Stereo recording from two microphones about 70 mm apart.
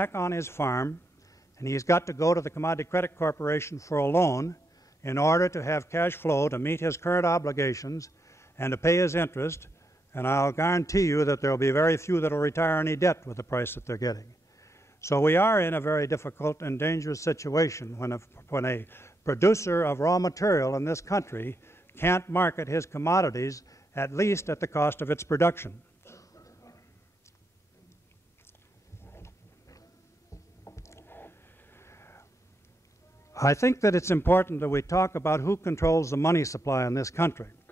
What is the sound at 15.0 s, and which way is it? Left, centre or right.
Speech, left.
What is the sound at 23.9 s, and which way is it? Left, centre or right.
A man's voice, left.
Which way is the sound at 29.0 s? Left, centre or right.
Left.